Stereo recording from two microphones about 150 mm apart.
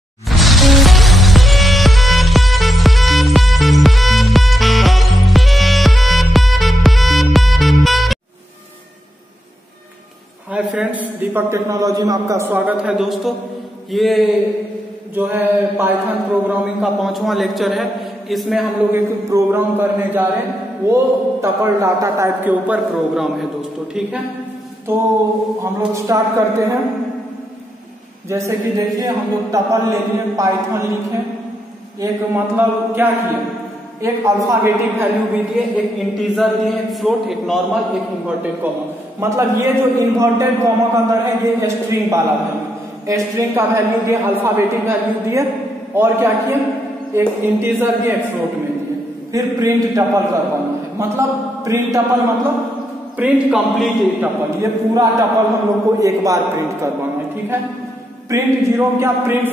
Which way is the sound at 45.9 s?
15° right (ahead or behind).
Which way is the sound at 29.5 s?
20° right (ahead or behind).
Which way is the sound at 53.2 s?
5° right (ahead or behind).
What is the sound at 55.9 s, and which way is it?
A man's voice, 20° right (ahead or behind).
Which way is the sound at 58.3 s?
20° right (ahead or behind).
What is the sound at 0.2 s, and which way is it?
Music, centre (ahead or behind).